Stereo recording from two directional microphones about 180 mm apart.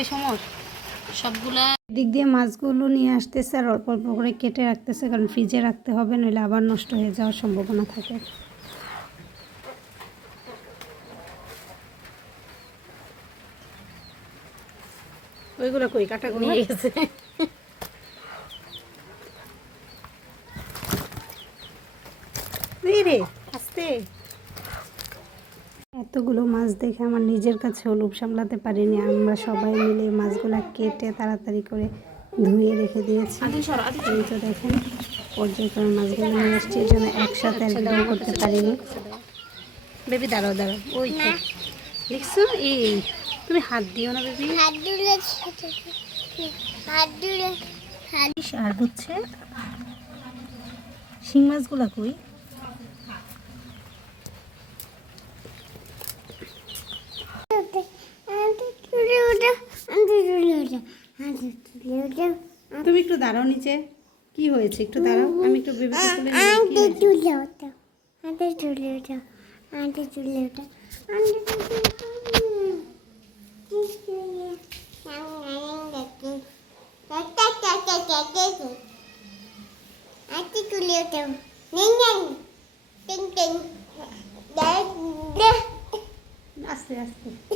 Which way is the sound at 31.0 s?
15° right (ahead or behind).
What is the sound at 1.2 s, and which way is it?
Speech, 40° left (ahead or behind).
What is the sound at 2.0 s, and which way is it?
Speech, 20° right (ahead or behind).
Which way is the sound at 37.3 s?
15° right (ahead or behind).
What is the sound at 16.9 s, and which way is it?
Speech, 15° right (ahead or behind).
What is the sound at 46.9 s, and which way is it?
Child singing, 25° left (ahead or behind).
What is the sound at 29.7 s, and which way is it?
A child's voice, 20° right (ahead or behind).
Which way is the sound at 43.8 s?
Centre (ahead or behind).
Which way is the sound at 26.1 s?
15° right (ahead or behind).